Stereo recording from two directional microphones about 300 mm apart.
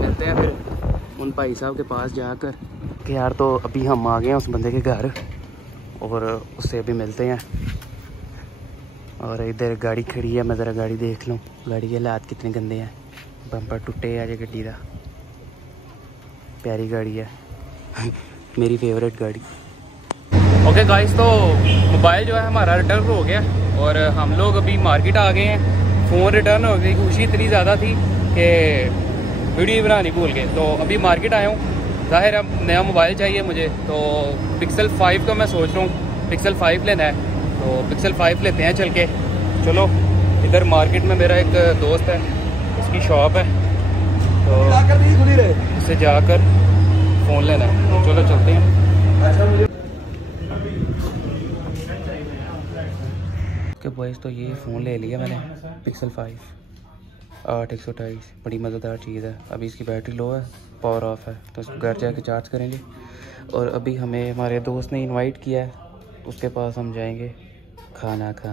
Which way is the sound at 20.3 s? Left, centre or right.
Centre.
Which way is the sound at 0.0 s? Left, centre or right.
Centre.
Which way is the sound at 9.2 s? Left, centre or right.
Centre.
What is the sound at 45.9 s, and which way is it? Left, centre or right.
Speech, centre.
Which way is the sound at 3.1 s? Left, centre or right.
Centre.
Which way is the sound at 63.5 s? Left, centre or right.
Centre.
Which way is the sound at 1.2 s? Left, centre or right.
Centre.